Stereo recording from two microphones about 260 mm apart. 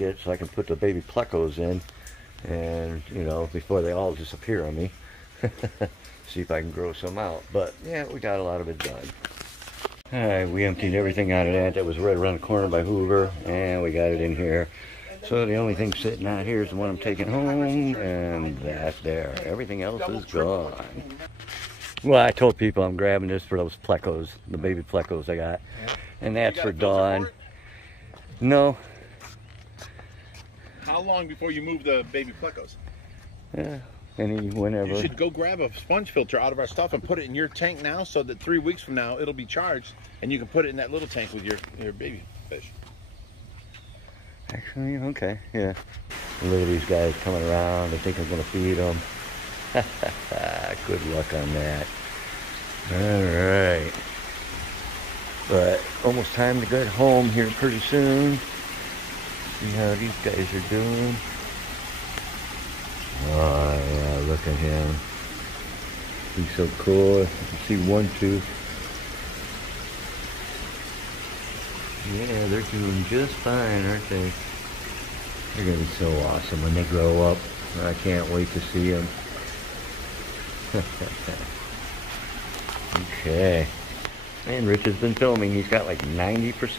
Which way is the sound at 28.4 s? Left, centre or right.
Centre.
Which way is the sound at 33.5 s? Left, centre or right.
Centre.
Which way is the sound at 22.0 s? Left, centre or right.
Centre.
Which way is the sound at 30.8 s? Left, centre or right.
Left.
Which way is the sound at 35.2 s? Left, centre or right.
Left.